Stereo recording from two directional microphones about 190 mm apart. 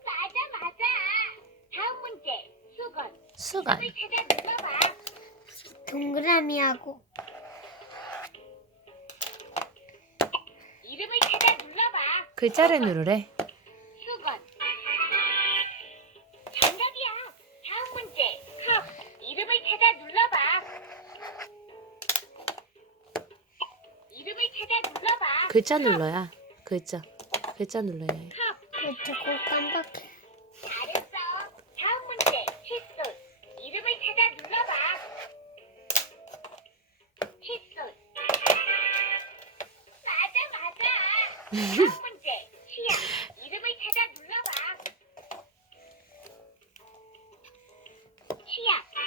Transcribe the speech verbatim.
맞아 맞아. 다음 문제. 수건. 수건. 찾아 눌러봐. 동그라미하고. 이름을 찾아 눌러봐. 글자를 누르래. 수건. 정답이야. 다음 문제. 컵. 이름을 찾아 눌러봐. 이름을 찾아 눌러봐. 글자 컵. 눌러야. 글자. 글자 눌러야 해. 컵. 자꾸 깜빡해. 잘했어. 다음 문제. 칫솔. 이름을 찾아 눌러봐. 칫솔. 맞아 맞아. 다음 문제. 치약. 이름을 찾아 눌러봐. 치약.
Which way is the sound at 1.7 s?
50° left (ahead or behind).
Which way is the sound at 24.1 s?
50° left (ahead or behind).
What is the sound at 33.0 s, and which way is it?
Music, 35° left (ahead or behind).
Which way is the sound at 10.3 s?
45° left (ahead or behind).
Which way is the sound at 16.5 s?
30° left (ahead or behind).